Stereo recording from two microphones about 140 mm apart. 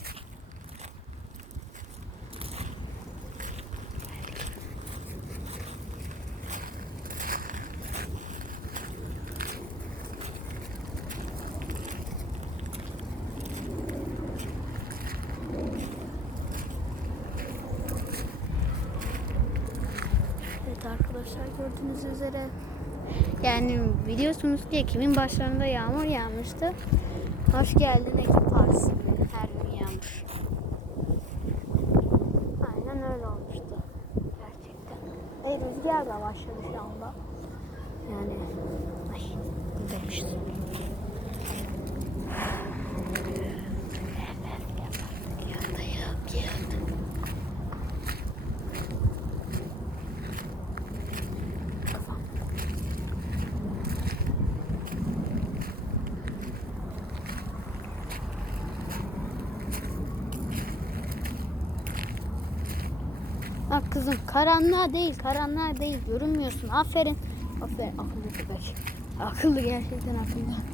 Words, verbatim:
Arkadaşlar gördüğünüz üzere yani biliyorsunuz ki Ekim'in başlarında yağmur yağmıştı. Hoş geldin Ekim Partisi. Her gün yağmur. Aynen öyle olmuştu. Gerçekten. E, rüzgar da başladı şu anda. Yani ay demiştim. Bak kızım, karanlığa değil, karanlığa değil, görünmüyorsun. Aferin. Aferin, akıllı köpek. Akıllı, gerçekten akıllı.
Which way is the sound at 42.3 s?
15° left (ahead or behind).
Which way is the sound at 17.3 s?
90° right.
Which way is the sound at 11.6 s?
75° right (ahead or behind).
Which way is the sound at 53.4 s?
90° right.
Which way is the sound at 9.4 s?
90° right.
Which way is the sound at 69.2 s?
20° left (ahead or behind).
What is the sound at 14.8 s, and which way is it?
Boat, 90° right.